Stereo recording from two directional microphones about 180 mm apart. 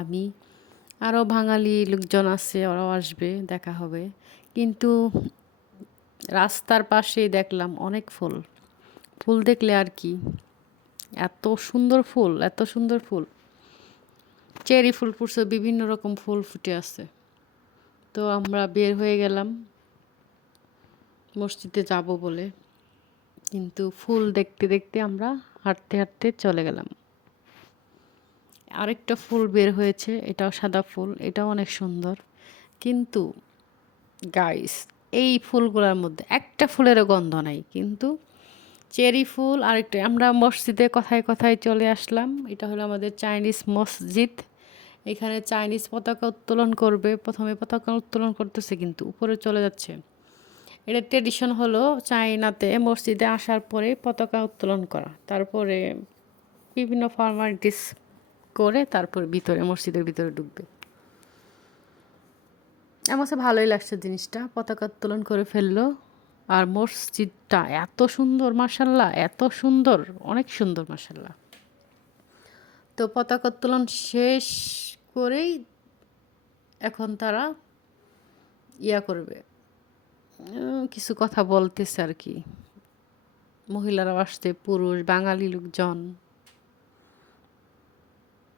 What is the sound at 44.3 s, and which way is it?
A woman's voice, 40° left (ahead or behind).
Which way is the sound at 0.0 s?
40° left (ahead or behind).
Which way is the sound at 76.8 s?
35° left (ahead or behind).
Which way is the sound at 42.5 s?
30° left (ahead or behind).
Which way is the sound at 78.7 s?
35° left (ahead or behind).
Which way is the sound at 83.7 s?
40° left (ahead or behind).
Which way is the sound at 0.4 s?
25° left (ahead or behind).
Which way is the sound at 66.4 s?
55° left (ahead or behind).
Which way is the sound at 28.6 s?
35° left (ahead or behind).